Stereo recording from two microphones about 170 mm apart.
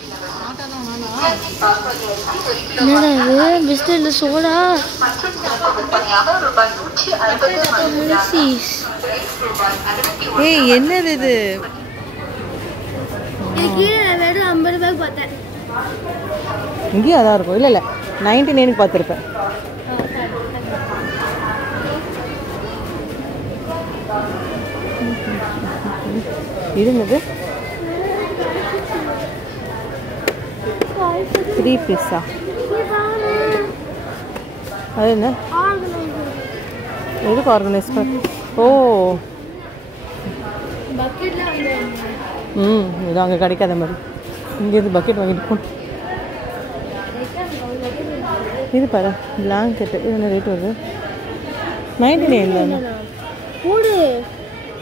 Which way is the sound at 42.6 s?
25° left (ahead or behind).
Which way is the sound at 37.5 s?
15° left (ahead or behind).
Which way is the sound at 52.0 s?
40° left (ahead or behind).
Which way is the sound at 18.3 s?
15° left (ahead or behind).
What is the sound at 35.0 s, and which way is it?
Speech, 15° left (ahead or behind).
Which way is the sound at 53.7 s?
45° right (ahead or behind).